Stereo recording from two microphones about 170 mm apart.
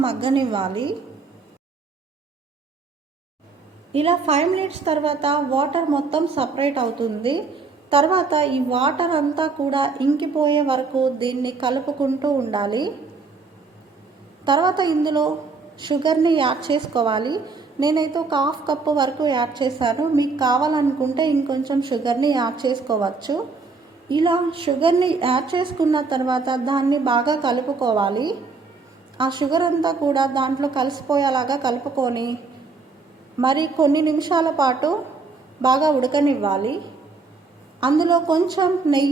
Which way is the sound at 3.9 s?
35° right (ahead or behind).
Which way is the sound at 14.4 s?
25° right (ahead or behind).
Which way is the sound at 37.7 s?
25° right (ahead or behind).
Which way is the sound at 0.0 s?
30° right (ahead or behind).